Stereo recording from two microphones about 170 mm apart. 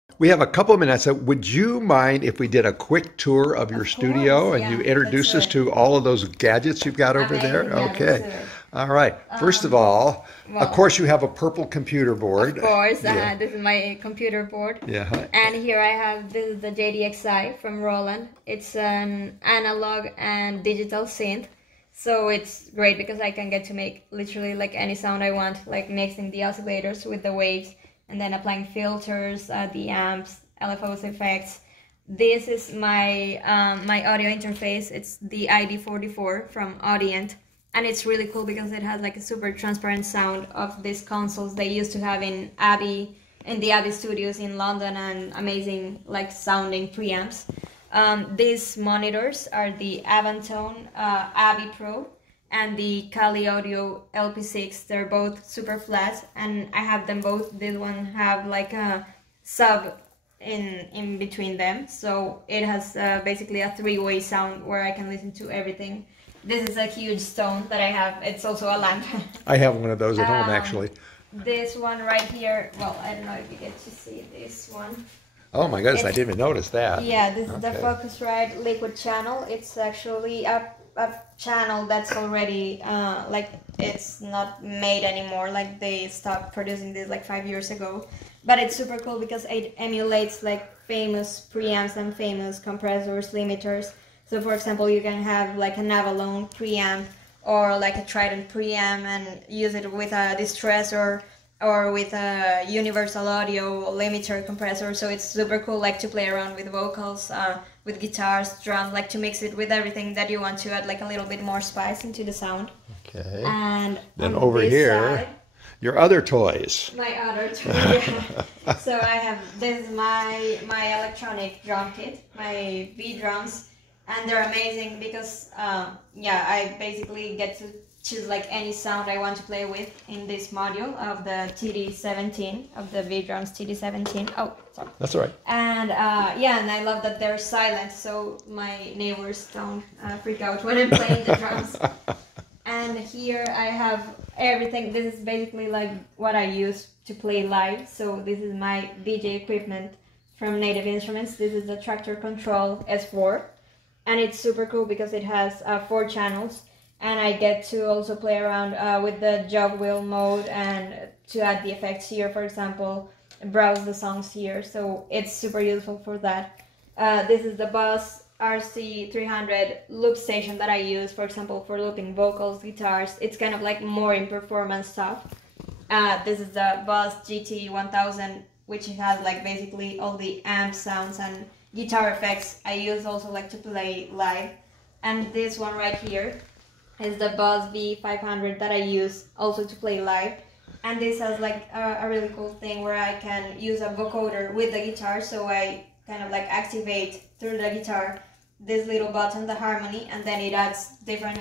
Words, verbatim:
We have a couple of minutes. So would you mind if we did a quick tour of your of studio course, and yeah, you introduce us to all of those gadgets you've got over there? Yeah, okay. All right. First um, of all, well, of course, you have a purple computer board. Of course. Yeah. Uh, this is my computer board. Yeah. And here I have, this is the J D X I from Roland. It's an analog and digital synth. So it's great because I can get to make literally like any sound I want, like mixing the oscillators with the waves and then applying filters, uh, the amps, L F O's effects. This is my um, my audio interface. It's the I D forty-four from Audient. And it's really cool because it has like a super transparent sound of these consoles they used to have in Abbey, in the Abbey studios in London, and amazing like sounding preamps. Um, these monitors are the Avantone uh, Abbey Pro and the Kali Audio L P six. They're both super flat, and I have them both. This one have like a sub in in between them, so it has uh, basically a three-way sound where I can listen to everything. This is a huge stone that I have. It's also a lamp. I have one of those at um, home, actually. This one right here, well, I don't know if you get to see this one. Oh my goodness, it's, I didn't even notice that. Yeah, this okay. is the Focusrite Liquid Channel. It's actually a, a channel that's already, uh, like, it's not made anymore. Like, they stopped producing this like five years ago. But it's super cool because it emulates like famous preamps and famous compressors, limiters. So for example, you can have like an Avalon preamp or like a Trident preamp and use it with a distressor or with a universal audio limiter compressor. So it's super cool like to play around with vocals, uh, with guitars, drums, like to mix it with everything that you want to add like a little bit more spice into the sound. Okay. And then over here, side, your other toys. My other toys. So I have, this is my, my electronic drum kit, my V drums. And they're amazing because, um, yeah, I basically get to choose like any sound I want to play with in this module of the T D seventeen, of the V drums T D seventeen. Oh, sorry. That's all right. And uh, yeah, and I love that they're silent, so my neighbors don't uh, freak out when I'm playing the drums. And here I have everything. This is basically like what I use to play live. So this is my D J equipment from Native Instruments. This is the Traktor Kontrol S four. And it's super cool because it has uh, four channels, and I get to also play around uh, with the jog wheel mode and to add the effects here, for example, browse the songs here. So it's super useful for that. Uh, this is the Boss R C three hundred loop station that I use, for example, for looping vocals, guitars. It's kind of like more in performance stuff. Uh, this is the Boss G T one thousand, which has like basically all the amp sounds and guitar effects I use also like to play live. And this one right here is the Boss V five hundred that I use also to play live. And this has like a, a really cool thing where I can use a vocoder with the guitar, so I kind of like activate through the guitar this little button, the harmony, and then it adds different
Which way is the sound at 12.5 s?
65° left (ahead or behind).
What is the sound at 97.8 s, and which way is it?
A woman's voice, 15° left (ahead or behind).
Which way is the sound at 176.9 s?
10° right (ahead or behind).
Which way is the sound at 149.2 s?
40° right (ahead or behind).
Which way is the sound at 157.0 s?
35° right (ahead or behind).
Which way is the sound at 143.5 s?
35° right (ahead or behind).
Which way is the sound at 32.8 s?
55° left (ahead or behind).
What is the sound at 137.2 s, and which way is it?
A woman's voice, 35° right (ahead or behind).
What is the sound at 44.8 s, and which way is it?
A woman's voice, 10° right (ahead or behind).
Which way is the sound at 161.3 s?
35° right (ahead or behind).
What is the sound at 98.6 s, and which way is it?
A woman's voice, 5° left (ahead or behind).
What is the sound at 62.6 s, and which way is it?
A woman's voice, 65° left (ahead or behind).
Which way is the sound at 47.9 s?
65° left (ahead or behind).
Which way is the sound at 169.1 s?
35° right (ahead or behind).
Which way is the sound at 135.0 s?
15° right (ahead or behind).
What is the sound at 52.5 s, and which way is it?
A woman's voice, 75° left (ahead or behind).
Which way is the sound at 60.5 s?
90° left.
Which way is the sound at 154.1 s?
45° right (ahead or behind).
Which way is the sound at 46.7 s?
40° left (ahead or behind).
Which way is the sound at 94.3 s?
45° left (ahead or behind).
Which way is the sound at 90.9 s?
45° left (ahead or behind).